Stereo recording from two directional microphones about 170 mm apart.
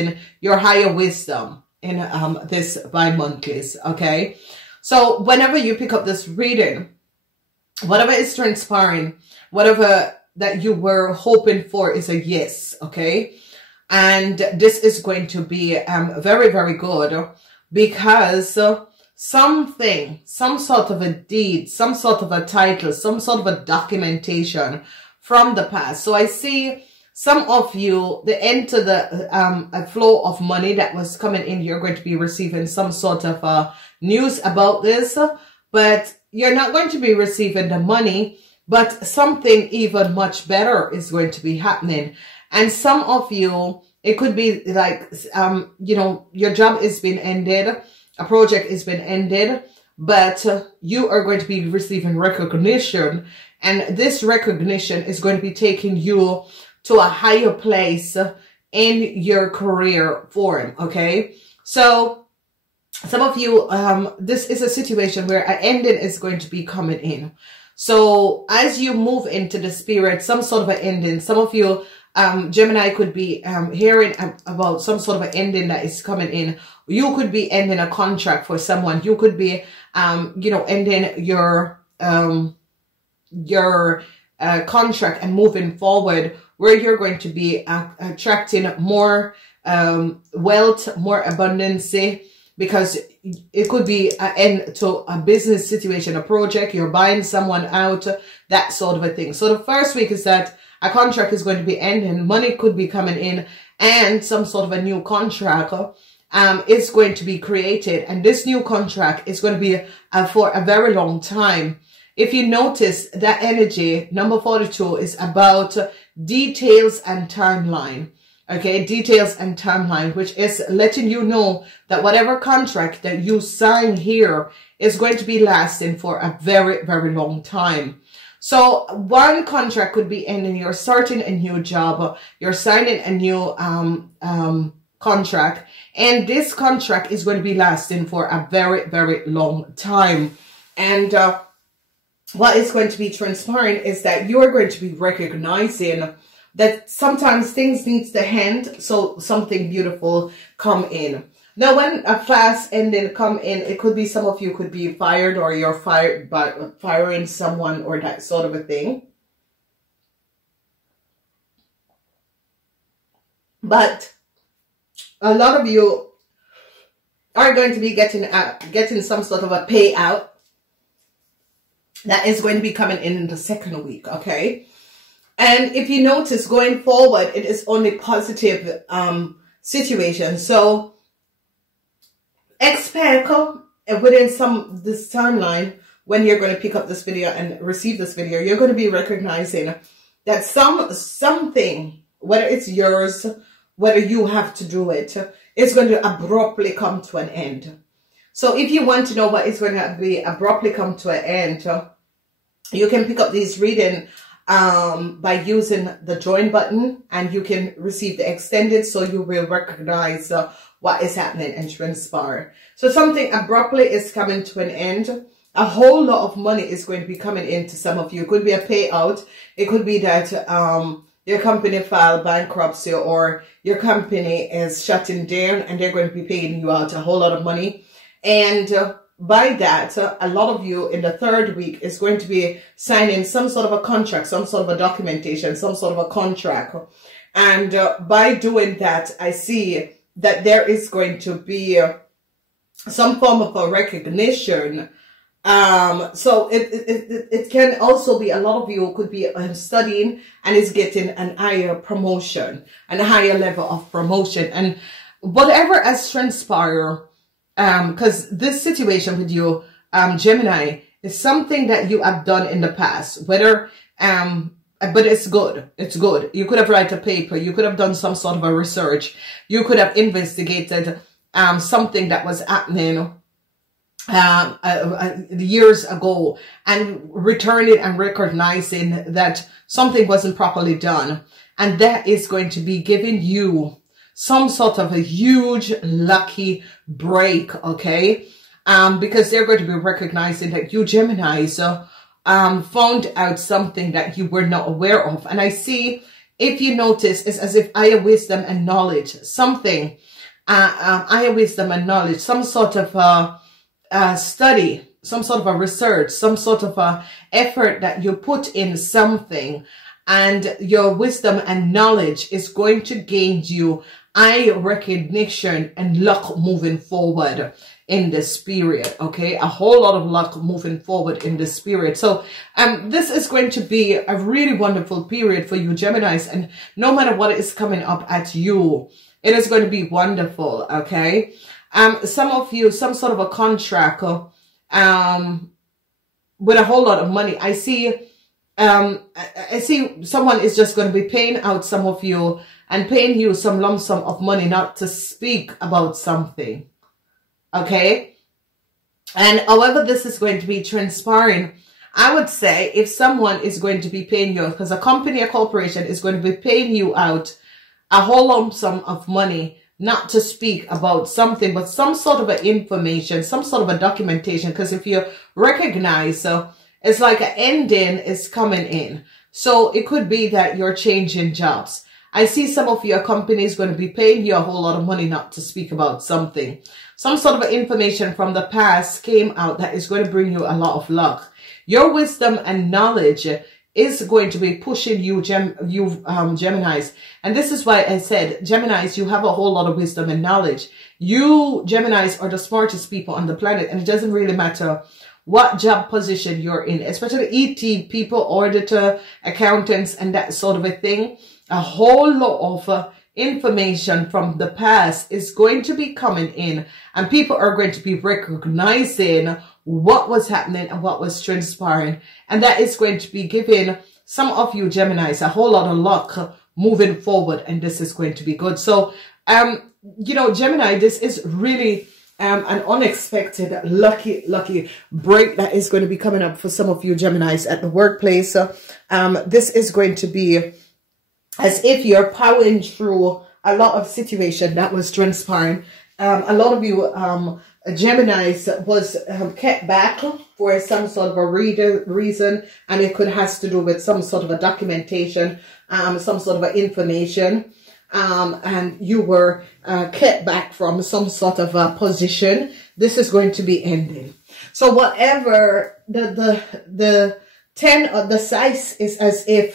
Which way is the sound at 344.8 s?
30° right (ahead or behind).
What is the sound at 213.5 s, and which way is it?
Speech, 45° right (ahead or behind).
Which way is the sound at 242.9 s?
40° right (ahead or behind).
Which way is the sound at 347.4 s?
30° right (ahead or behind).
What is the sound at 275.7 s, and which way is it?
Speech, 25° right (ahead or behind).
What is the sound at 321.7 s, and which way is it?
Speech, 30° right (ahead or behind).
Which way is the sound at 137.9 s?
30° right (ahead or behind).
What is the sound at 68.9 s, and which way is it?
Speech, 35° right (ahead or behind).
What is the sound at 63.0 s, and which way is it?
Speech, 30° right (ahead or behind).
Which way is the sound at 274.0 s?
30° right (ahead or behind).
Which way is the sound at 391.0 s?
30° right (ahead or behind).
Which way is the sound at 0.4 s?
30° right (ahead or behind).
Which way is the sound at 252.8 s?
35° right (ahead or behind).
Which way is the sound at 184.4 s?
40° right (ahead or behind).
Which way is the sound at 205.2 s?
40° right (ahead or behind).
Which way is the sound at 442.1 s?
35° right (ahead or behind).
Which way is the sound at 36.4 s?
35° right (ahead or behind).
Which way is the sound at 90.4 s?
30° right (ahead or behind).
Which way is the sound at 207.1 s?
40° right (ahead or behind).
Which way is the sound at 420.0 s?
30° right (ahead or behind).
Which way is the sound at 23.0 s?
30° right (ahead or behind).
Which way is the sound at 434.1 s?
40° right (ahead or behind).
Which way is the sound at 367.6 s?
30° right (ahead or behind).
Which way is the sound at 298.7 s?
30° right (ahead or behind).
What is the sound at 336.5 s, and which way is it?
Speech, 30° right (ahead or behind).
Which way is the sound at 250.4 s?
40° right (ahead or behind).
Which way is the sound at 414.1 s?
30° right (ahead or behind).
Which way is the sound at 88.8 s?
35° right (ahead or behind).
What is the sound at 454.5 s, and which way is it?
Speech, 45° right (ahead or behind).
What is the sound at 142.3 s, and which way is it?
Speech, 40° right (ahead or behind).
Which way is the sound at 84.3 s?
35° right (ahead or behind).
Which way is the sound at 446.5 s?
35° right (ahead or behind).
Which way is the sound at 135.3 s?
30° right (ahead or behind).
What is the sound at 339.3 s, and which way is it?
Speech, 30° right (ahead or behind).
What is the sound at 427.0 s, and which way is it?
Speech, 30° right (ahead or behind).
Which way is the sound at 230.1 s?
40° right (ahead or behind).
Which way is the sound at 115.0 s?
30° right (ahead or behind).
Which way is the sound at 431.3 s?
30° right (ahead or behind).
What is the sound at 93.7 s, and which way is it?
Speech, 35° right (ahead or behind).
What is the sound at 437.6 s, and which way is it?
Speech, 30° right (ahead or behind).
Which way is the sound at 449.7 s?
25° right (ahead or behind).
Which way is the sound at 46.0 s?
30° right (ahead or behind).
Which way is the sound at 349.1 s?
30° right (ahead or behind).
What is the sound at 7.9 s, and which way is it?
Speech, 35° right (ahead or behind).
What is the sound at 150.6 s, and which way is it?
Speech, 35° right (ahead or behind).